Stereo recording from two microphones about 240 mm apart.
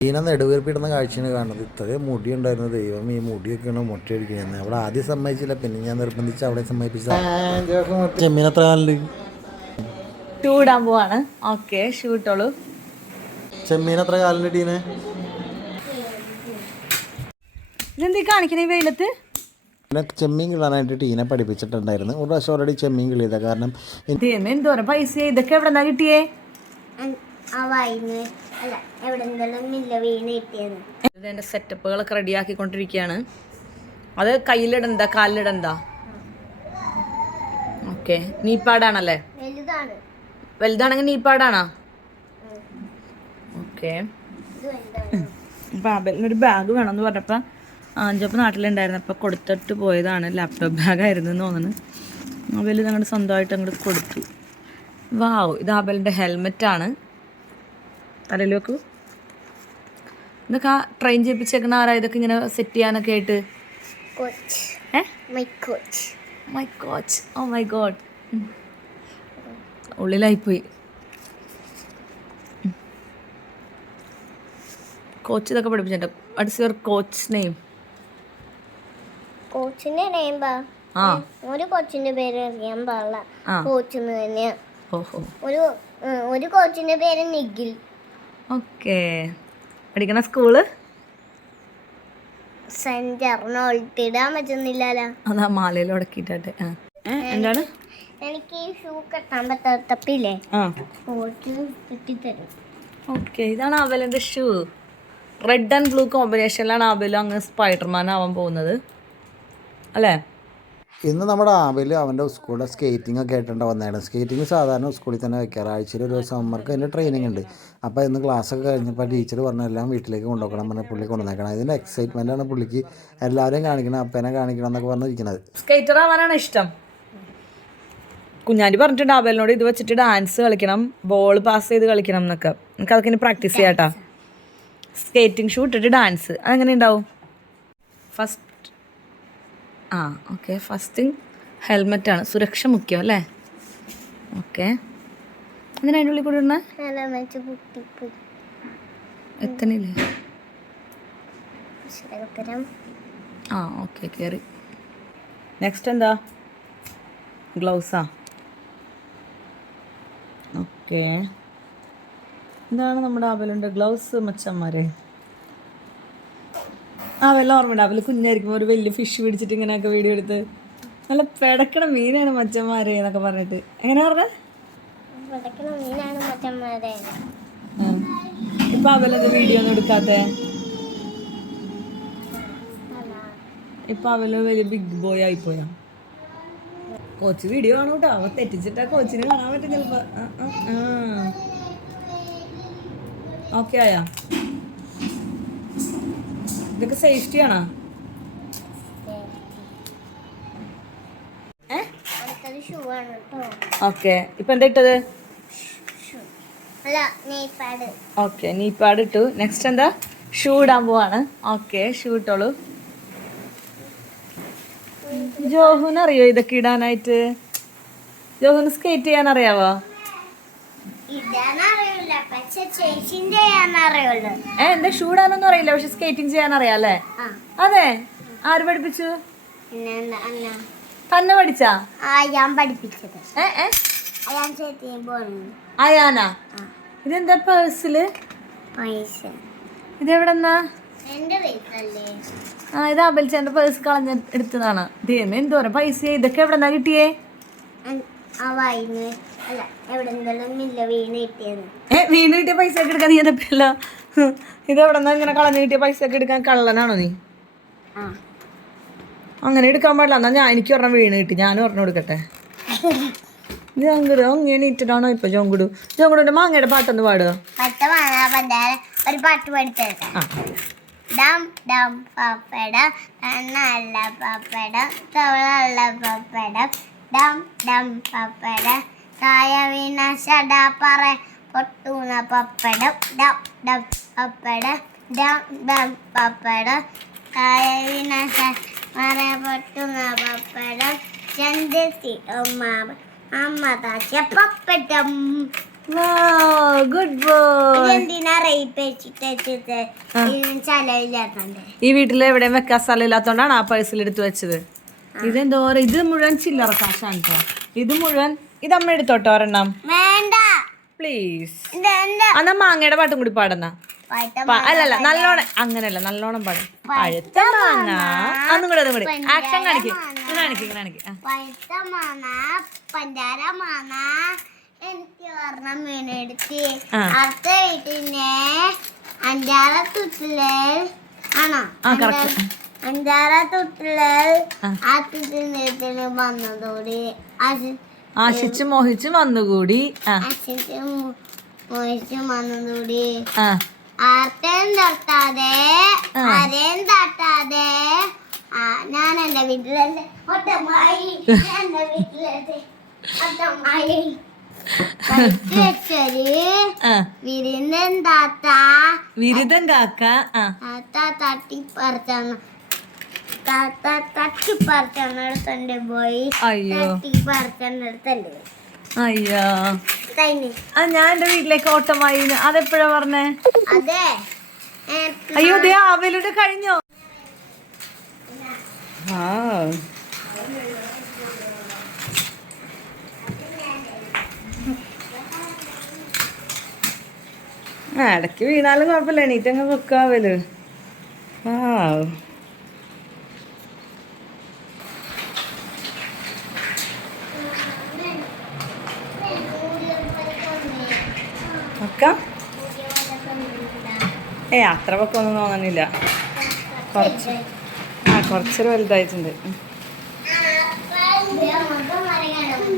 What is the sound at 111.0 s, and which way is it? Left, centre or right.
Speech, centre.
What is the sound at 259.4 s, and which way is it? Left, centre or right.
Speech, centre.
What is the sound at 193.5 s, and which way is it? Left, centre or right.
A woman's voice, right.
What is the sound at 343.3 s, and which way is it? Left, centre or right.
A woman's voice, centre.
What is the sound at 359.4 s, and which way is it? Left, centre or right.
A woman's voice, right.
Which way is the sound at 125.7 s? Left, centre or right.
Centre.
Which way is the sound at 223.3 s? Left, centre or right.
Centre.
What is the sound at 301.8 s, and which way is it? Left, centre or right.
A woman's voice, centre.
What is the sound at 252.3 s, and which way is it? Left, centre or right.
Speech, centre.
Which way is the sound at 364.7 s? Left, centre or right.
Centre.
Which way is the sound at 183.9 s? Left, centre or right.
Right.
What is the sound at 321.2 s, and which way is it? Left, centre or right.
A child's voice, centre.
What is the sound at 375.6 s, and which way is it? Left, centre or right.
A woman's voice, centre.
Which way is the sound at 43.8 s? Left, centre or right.
Centre.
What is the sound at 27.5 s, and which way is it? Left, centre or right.
Speech, centre.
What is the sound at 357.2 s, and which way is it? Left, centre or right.
Child singing, centre.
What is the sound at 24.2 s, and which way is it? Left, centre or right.
A woman's voice, centre.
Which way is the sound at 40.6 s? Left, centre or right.
Centre.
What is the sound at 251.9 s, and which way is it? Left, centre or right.
A woman's voice, centre.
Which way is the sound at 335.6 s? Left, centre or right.
Centre.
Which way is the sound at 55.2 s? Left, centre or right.
Centre.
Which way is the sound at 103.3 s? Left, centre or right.
Centre.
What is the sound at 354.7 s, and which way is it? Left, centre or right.
Speech, centre.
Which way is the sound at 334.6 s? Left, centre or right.
Centre.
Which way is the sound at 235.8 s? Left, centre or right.
Centre.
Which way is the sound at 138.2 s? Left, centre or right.
Centre.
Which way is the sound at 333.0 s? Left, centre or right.
Centre.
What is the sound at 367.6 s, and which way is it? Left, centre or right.
Speech, centre.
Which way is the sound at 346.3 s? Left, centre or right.
Centre.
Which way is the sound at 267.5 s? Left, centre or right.
Centre.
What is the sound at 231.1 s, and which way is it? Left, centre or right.
A woman's voice, centre.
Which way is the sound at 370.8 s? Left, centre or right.
Centre.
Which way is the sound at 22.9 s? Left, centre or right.
Centre.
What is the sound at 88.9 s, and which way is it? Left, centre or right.
Speech, centre.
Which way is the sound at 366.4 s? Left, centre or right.
Centre.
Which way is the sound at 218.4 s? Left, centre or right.
Centre.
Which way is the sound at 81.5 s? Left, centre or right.
Centre.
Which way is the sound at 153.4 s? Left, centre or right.
Centre.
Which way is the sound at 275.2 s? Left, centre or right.
Centre.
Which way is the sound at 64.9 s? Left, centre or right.
Centre.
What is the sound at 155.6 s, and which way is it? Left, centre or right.
A woman's voice, centre.